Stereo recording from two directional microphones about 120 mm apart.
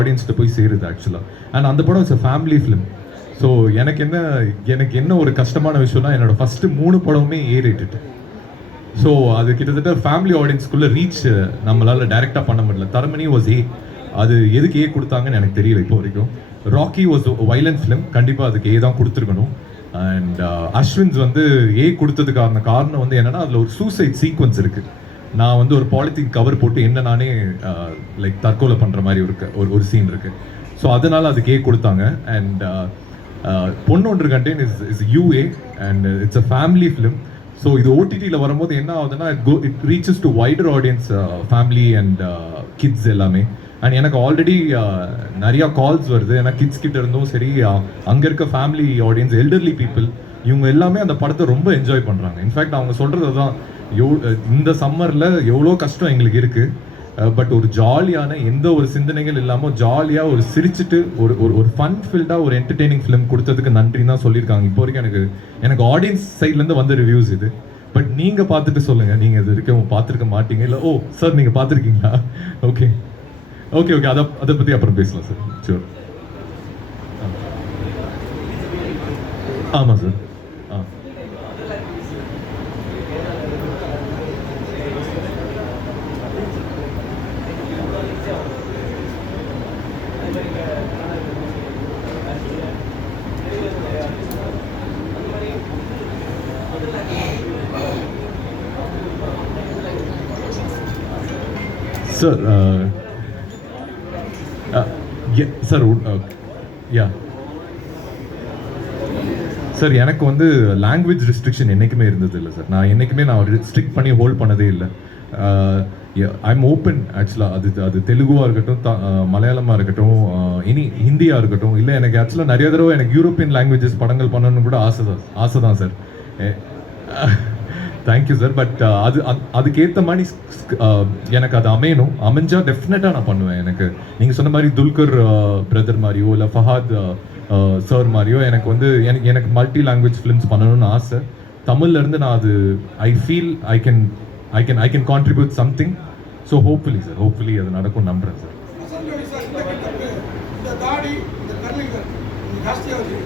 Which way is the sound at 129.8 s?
20° right (ahead or behind).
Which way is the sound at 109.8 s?
20° right (ahead or behind).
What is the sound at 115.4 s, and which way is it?
Speech, 20° right (ahead or behind).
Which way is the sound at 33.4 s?
55° right (ahead or behind).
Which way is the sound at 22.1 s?
55° right (ahead or behind).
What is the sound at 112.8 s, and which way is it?
Speech, 25° right (ahead or behind).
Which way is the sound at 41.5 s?
55° right (ahead or behind).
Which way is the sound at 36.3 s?
20° right (ahead or behind).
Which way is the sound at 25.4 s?
55° right (ahead or behind).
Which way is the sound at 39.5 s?
55° right (ahead or behind).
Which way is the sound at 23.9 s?
20° right (ahead or behind).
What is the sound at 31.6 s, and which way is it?
Speech, 20° right (ahead or behind).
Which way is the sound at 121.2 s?
20° right (ahead or behind).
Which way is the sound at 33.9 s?
20° right (ahead or behind).